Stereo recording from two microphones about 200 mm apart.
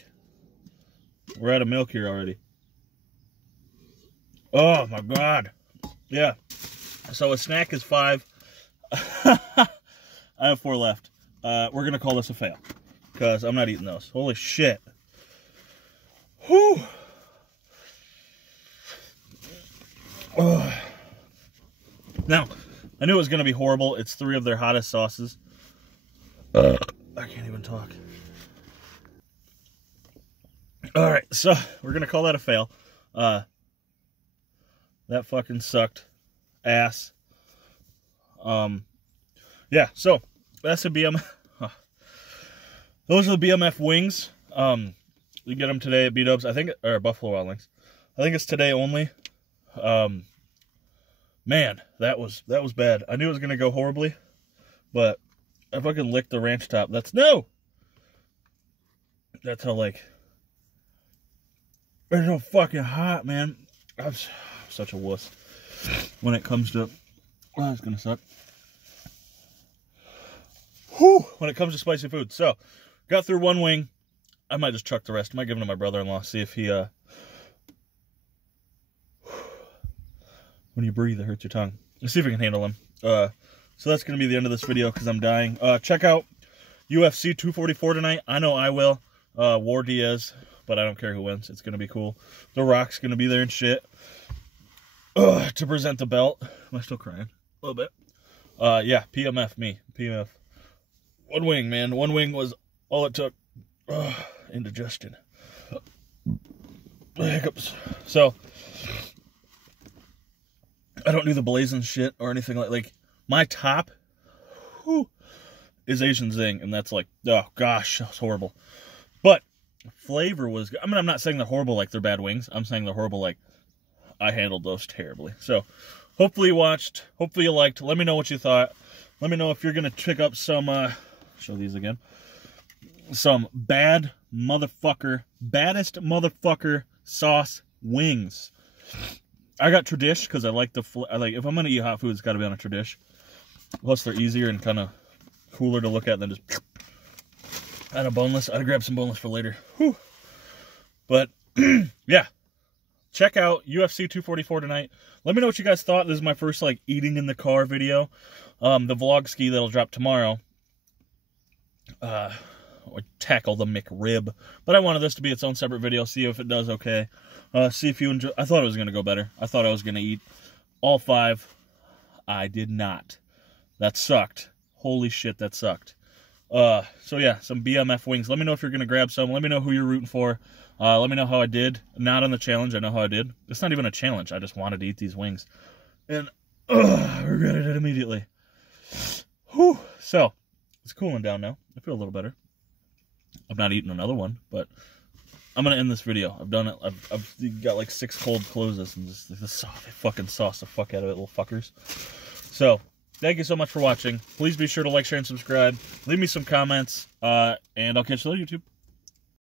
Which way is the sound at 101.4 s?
5° right (ahead or behind).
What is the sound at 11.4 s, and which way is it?
Speech, 15° right (ahead or behind).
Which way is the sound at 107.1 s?
5° right (ahead or behind).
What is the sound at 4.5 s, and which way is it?
Speech, 10° right (ahead or behind).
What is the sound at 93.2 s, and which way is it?
Speech, 15° right (ahead or behind).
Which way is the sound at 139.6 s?
15° right (ahead or behind).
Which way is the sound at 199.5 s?
5° right (ahead or behind).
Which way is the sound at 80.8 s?
10° right (ahead or behind).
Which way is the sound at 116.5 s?
10° right (ahead or behind).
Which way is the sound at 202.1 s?
Centre (ahead or behind).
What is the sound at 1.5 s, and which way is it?
Speech, 10° right (ahead or behind).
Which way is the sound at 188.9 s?
10° right (ahead or behind).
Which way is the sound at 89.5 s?
5° right (ahead or behind).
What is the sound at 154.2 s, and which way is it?
Speech, 5° right (ahead or behind).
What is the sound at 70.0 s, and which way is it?
Sniff, 10° right (ahead or behind).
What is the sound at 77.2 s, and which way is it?
Gasp, 10° right (ahead or behind).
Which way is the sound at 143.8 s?
15° right (ahead or behind).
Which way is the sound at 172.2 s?
15° right (ahead or behind).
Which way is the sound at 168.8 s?
15° right (ahead or behind).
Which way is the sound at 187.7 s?
15° right (ahead or behind).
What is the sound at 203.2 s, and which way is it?
Speech, 5° right (ahead or behind).